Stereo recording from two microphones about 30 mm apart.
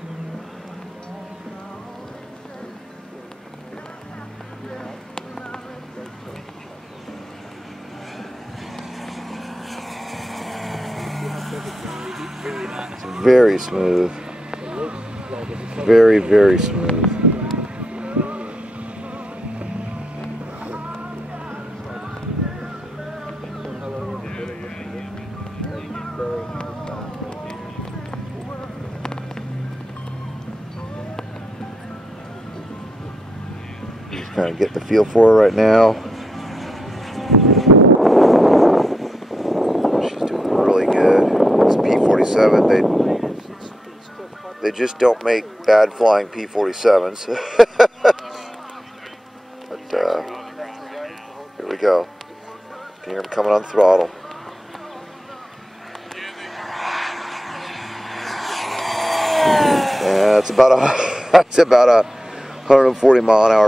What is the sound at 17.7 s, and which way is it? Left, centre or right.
Boat, right.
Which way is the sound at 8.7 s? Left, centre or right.
Centre.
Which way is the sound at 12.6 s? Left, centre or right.
Right.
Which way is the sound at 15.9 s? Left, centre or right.
Centre.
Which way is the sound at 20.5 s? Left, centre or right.
Right.